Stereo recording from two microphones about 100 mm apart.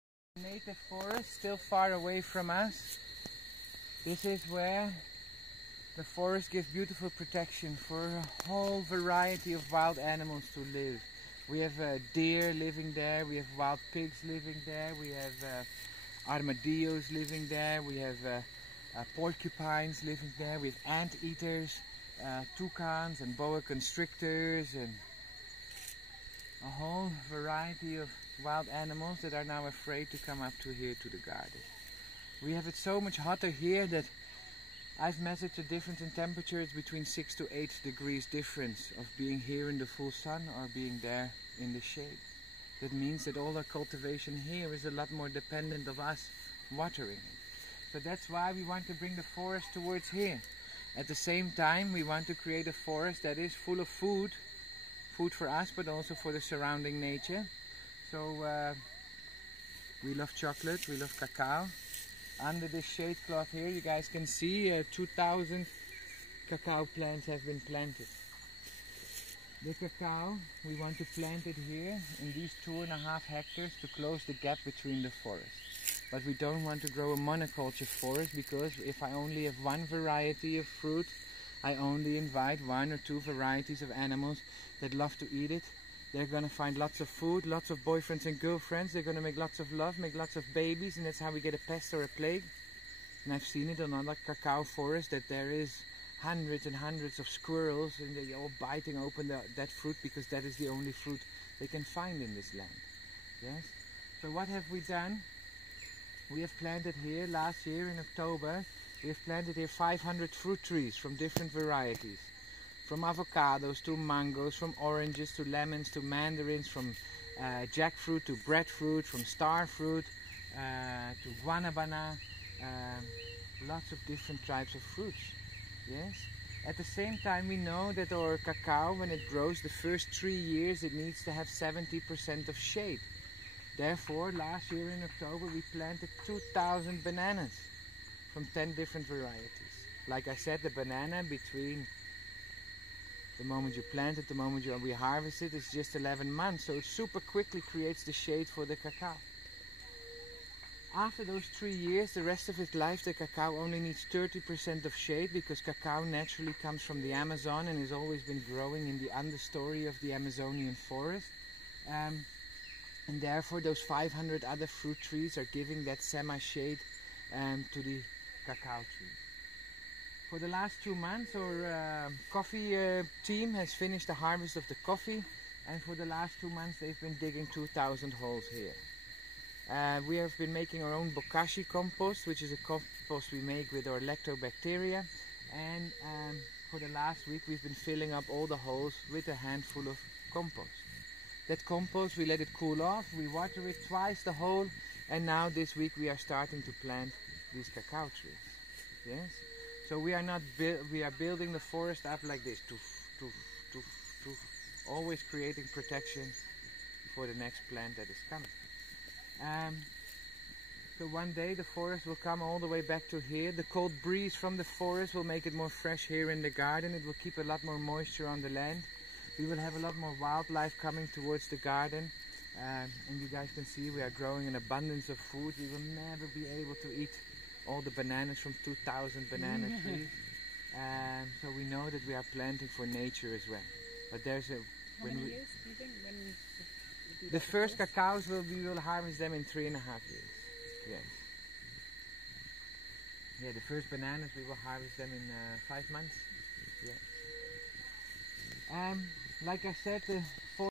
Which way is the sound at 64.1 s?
90° left.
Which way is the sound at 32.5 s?
25° left (ahead or behind).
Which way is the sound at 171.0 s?
20° left (ahead or behind).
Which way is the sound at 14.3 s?
20° left (ahead or behind).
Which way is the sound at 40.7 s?
35° left (ahead or behind).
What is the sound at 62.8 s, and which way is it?
Speech, 35° left (ahead or behind).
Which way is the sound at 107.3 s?
30° left (ahead or behind).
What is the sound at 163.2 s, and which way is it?
Speech, 30° left (ahead or behind).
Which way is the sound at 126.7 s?
20° left (ahead or behind).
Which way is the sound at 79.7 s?
65° left (ahead or behind).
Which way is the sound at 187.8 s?
30° left (ahead or behind).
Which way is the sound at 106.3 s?
25° left (ahead or behind).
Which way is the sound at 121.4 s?
20° left (ahead or behind).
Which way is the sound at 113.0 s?
35° left (ahead or behind).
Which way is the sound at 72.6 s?
50° left (ahead or behind).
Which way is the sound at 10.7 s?
40° left (ahead or behind).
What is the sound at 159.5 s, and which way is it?
Speech, 30° left (ahead or behind).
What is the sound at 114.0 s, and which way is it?
Speech, 35° left (ahead or behind).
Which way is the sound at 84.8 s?
35° left (ahead or behind).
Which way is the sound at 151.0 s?
20° left (ahead or behind).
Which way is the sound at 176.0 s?
15° right (ahead or behind).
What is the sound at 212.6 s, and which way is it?
Speech, 25° left (ahead or behind).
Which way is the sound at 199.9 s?
20° left (ahead or behind).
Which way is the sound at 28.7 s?
20° left (ahead or behind).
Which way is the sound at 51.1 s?
30° left (ahead or behind).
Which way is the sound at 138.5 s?
25° left (ahead or behind).